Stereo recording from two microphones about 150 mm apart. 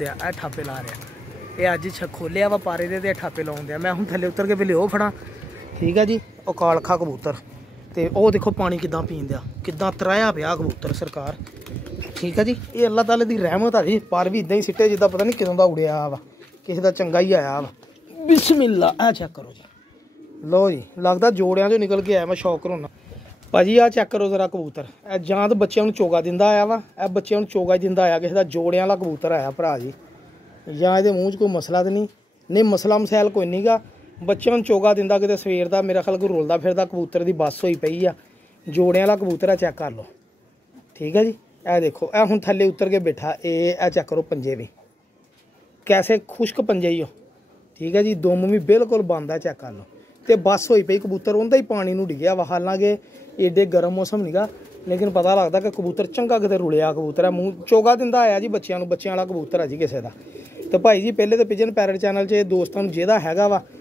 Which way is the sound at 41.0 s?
15° left (ahead or behind).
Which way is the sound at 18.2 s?
45° left (ahead or behind).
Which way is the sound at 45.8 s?
15° left (ahead or behind).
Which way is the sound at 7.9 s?
5° left (ahead or behind).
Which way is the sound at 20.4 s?
15° left (ahead or behind).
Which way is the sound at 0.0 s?
5° left (ahead or behind).